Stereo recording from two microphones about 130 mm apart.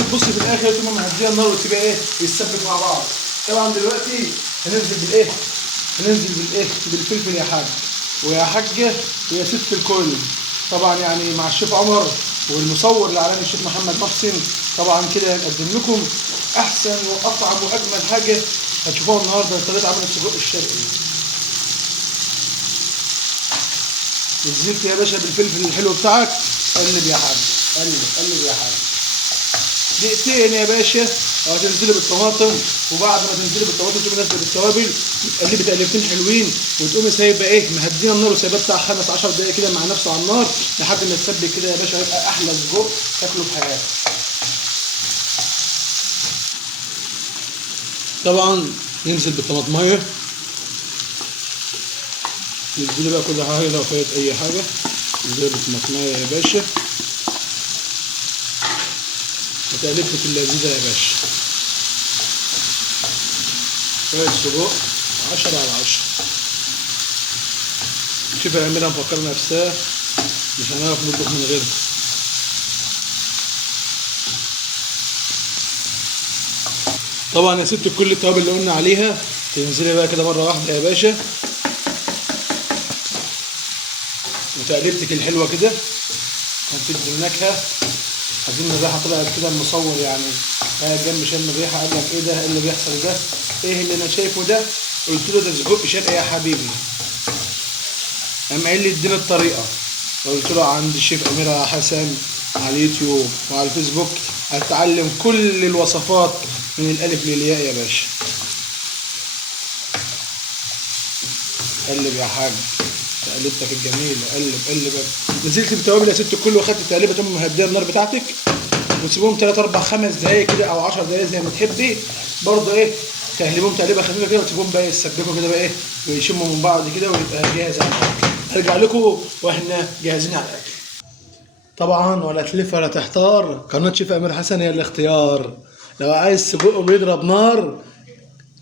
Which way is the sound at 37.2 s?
55° right (ahead or behind).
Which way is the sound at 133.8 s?
55° left (ahead or behind).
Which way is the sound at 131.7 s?
45° left (ahead or behind).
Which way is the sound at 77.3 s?
55° right (ahead or behind).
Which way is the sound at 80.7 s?
60° right (ahead or behind).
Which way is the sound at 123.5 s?
80° right.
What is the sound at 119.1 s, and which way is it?
Stir, 90° right.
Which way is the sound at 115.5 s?
70° right (ahead or behind).